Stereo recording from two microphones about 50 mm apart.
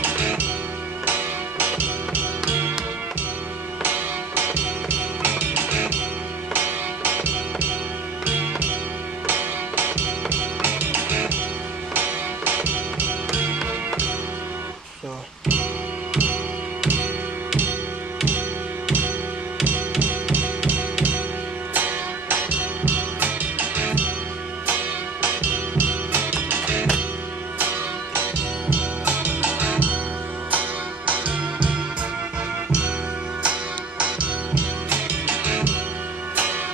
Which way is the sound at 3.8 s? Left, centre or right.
Right.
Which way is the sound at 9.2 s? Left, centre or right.
Right.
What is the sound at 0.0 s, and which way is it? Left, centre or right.
Music, right.